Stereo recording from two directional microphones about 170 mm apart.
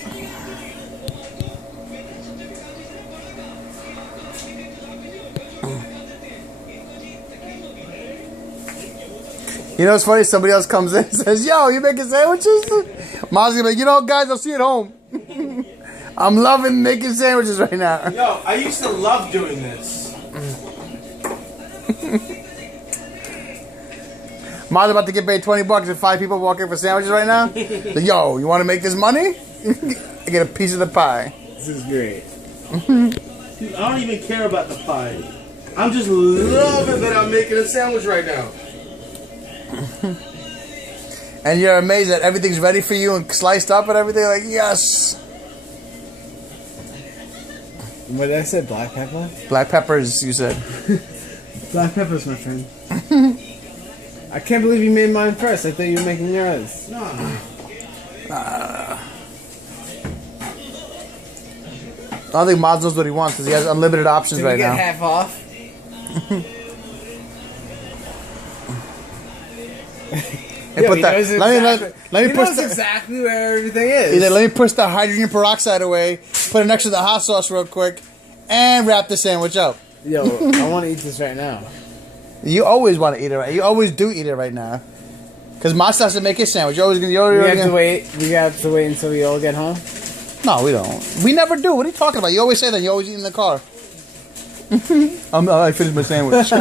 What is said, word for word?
You know, it's funny, somebody else comes in and says, yo, you making sandwiches? Mom's gonna be like, you know, guys, I'll see you at home. I'm loving making sandwiches right now. Yo, I used to love doing this. Mom's about to get paid twenty bucks and five people walk in for sandwiches right now. Like, yo, you want to make this money? I get a piece of the pie. This is great. Dude, I don't even care about the pie. I'm just loving that I'm making a sandwich right now. And you're amazed that everything's ready for you and sliced up and everything. Like, yes. What did I say? Black pepper? Black peppers, you said. Black peppers, my friend. I can't believe you made mine first. I thought you were making yours. No. Uh, I don't think Mods knows what he wants because he has unlimited options right now. Did you get half off? Hey, yeah, put that, exactly, let me let, let me he push knows the, exactly where everything is. Either let me push the hydrogen peroxide away, put it next to the hot sauce real quick, and wrap the sandwich up. Yo, I want to eat this right now. You always want to eat it right. You always do eat it right now. Because Mas has to make his sandwich. You're always gonna. You're, you're we have gonna, to wait. We have to wait until we all get home. No, we don't. We never do. What are you talking about? You always say that. You always eat in the car. I'm, I finished my sandwich.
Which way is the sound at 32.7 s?
15° right (ahead or behind).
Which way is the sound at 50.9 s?
55° left (ahead or behind).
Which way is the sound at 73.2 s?
40° left (ahead or behind).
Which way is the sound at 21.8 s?
Centre (ahead or behind).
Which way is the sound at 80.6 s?
20° left (ahead or behind).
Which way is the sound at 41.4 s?
25° right (ahead or behind).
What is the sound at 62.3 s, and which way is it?
Speech, 25° right (ahead or behind).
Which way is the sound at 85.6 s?
30° right (ahead or behind).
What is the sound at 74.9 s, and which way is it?
Speech, 20° right (ahead or behind).